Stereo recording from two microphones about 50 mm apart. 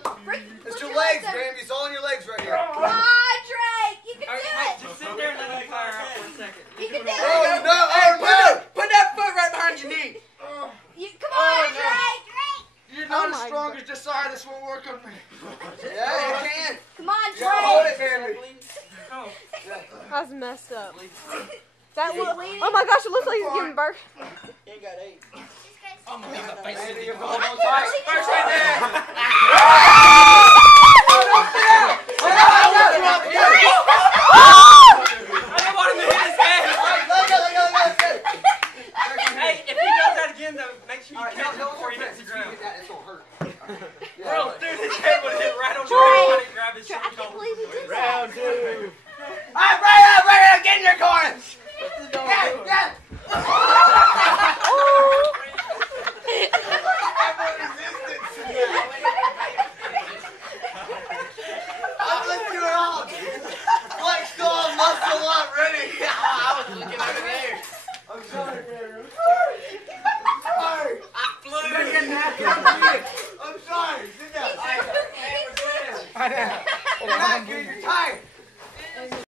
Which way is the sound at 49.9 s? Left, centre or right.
Left.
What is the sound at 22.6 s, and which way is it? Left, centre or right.
A woman's voice, left.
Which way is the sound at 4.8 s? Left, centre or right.
Left.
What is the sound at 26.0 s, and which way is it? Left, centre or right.
Speech, centre.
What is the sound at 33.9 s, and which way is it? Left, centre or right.
Snicker, centre.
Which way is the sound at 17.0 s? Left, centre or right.
Right.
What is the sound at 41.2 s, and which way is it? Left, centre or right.
Speech, centre.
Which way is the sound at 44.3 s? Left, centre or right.
Centre.